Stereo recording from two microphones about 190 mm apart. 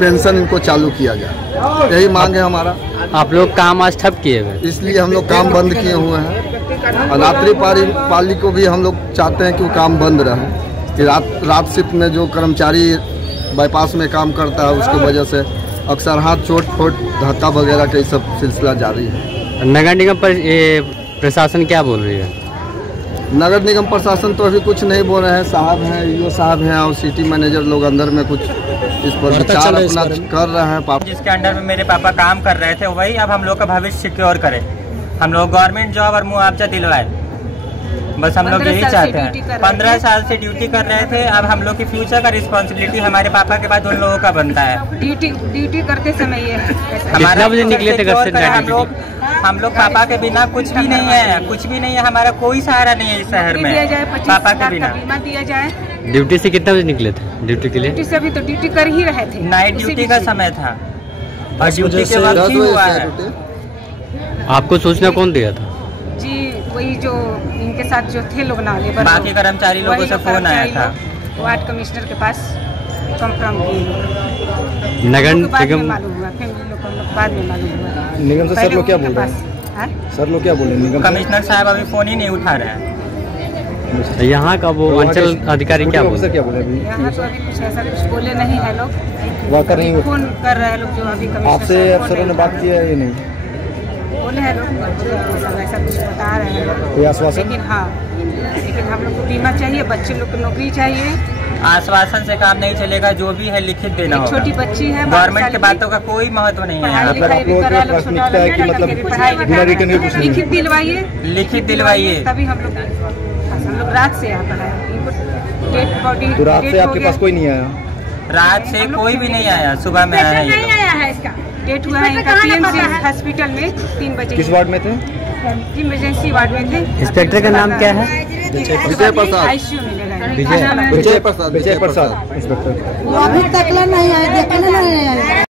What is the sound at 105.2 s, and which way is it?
Speech, 15° left (ahead or behind).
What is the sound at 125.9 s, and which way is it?
Speech, 5° right (ahead or behind).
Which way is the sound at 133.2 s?
20° right (ahead or behind).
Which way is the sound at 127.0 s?
15° left (ahead or behind).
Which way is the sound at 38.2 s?
15° left (ahead or behind).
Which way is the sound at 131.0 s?
35° right (ahead or behind).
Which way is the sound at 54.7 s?
5° right (ahead or behind).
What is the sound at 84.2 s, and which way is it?
A man's voice, 10° left (ahead or behind).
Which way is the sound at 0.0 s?
10° left (ahead or behind).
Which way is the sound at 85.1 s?
Centre (ahead or behind).